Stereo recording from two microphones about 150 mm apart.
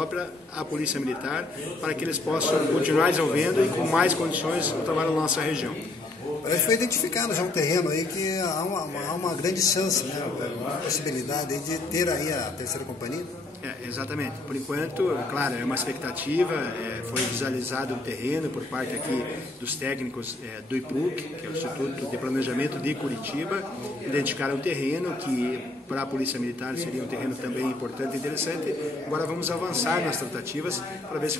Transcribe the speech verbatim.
a Polícia Militar, para que eles possam continuar desenvolvendo e com mais condições o trabalho na nossa região. Foi identificado já um terreno aí que há uma, há uma grande chance, né, uma possibilidade de ter aí a terceira companhia. É, exatamente. Por enquanto, claro, é uma expectativa, é, foi visualizado o terreno por parte aqui dos técnicos é, do I P U C, que é o Instituto de Planejamento de Curitiba, identificaram um terreno que para a Polícia Militar seria um terreno também importante e interessante. Agora vamos avançar nas tratativas para ver se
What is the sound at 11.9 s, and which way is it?
Speech, 25° left (ahead or behind).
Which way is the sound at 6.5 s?
20° left (ahead or behind).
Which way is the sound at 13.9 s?
10° right (ahead or behind).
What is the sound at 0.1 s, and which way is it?
A man's voice, 5° right (ahead or behind).